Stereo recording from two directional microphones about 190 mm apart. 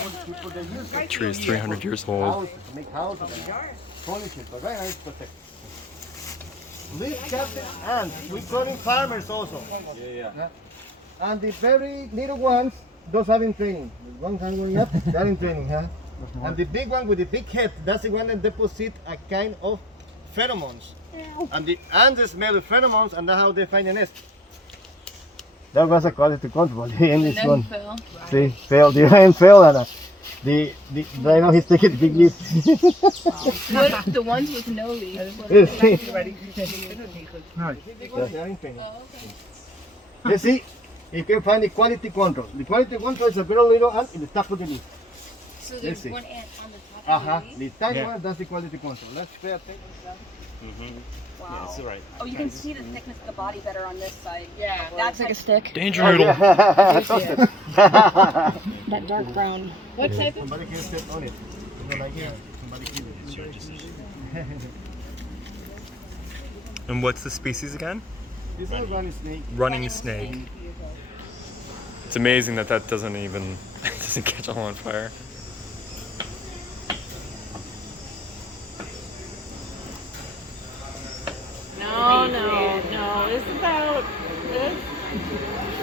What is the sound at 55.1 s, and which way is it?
Speech, 90° right.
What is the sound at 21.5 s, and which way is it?
Speech, 75° right (ahead or behind).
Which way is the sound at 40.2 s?
35° left (ahead or behind).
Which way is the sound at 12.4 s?
35° right (ahead or behind).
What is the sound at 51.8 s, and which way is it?
Speech, 35° left (ahead or behind).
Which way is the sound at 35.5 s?
45° left (ahead or behind).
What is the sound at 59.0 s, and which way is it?
Speech, 45° right (ahead or behind).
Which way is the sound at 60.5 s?
45° right (ahead or behind).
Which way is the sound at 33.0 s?
30° left (ahead or behind).